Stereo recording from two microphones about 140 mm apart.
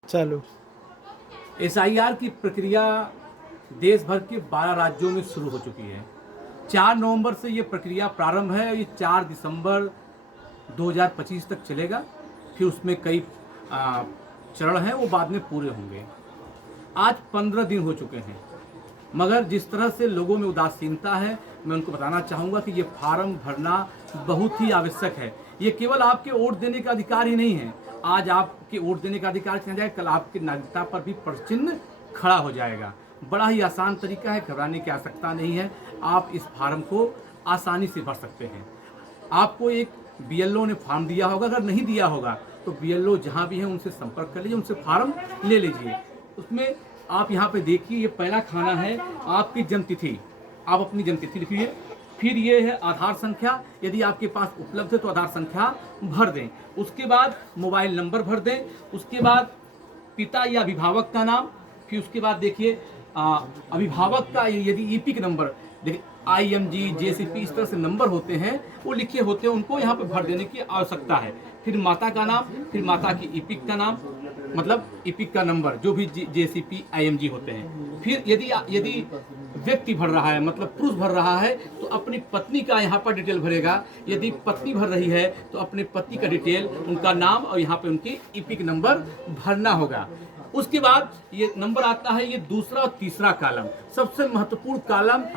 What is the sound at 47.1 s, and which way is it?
Speech, 15° left (ahead or behind).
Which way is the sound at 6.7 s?
15° left (ahead or behind).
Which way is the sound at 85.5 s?
5° left (ahead or behind).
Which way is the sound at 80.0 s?
5° left (ahead or behind).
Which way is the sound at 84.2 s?
80° right.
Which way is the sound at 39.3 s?
10° left (ahead or behind).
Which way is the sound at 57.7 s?
15° left (ahead or behind).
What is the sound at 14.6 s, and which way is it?
A man's voice, 10° left (ahead or behind).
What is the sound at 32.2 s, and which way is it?
Speech, 10° left (ahead or behind).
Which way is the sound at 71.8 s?
5° left (ahead or behind).